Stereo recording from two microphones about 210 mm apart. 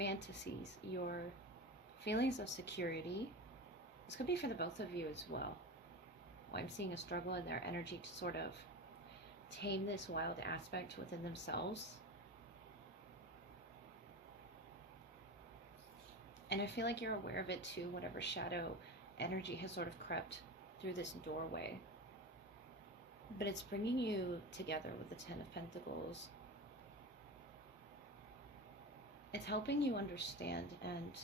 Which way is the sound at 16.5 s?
55° left (ahead or behind).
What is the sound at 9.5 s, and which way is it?
A woman's voice, 55° left (ahead or behind).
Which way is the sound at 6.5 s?
55° left (ahead or behind).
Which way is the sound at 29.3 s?
55° left (ahead or behind).